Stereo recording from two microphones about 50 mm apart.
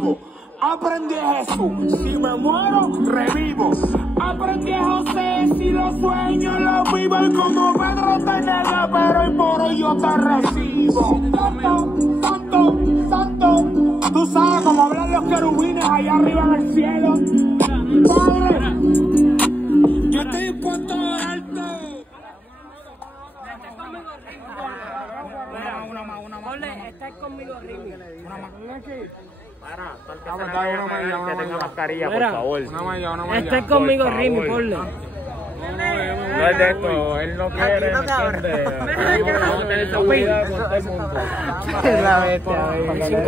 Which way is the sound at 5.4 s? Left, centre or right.
Left.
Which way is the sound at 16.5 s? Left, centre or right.
Left.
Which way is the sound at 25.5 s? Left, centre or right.
Left.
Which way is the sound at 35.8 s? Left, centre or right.
Left.